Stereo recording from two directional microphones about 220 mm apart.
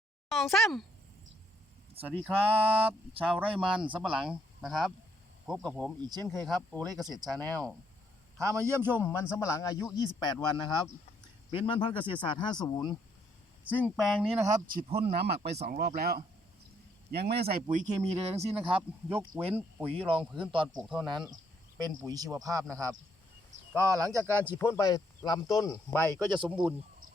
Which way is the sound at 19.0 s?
15° right (ahead or behind).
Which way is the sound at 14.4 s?
35° right (ahead or behind).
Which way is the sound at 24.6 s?
15° left (ahead or behind).